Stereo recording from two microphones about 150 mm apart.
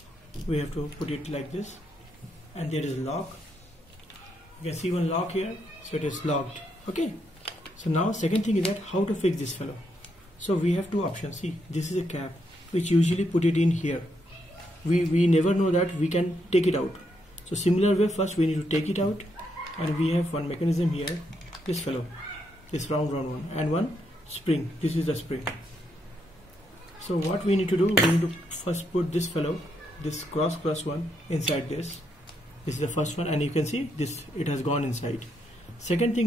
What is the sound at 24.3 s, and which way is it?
Speech, 45° left (ahead or behind).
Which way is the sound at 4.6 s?
45° left (ahead or behind).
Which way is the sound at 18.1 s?
50° left (ahead or behind).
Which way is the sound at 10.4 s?
55° left (ahead or behind).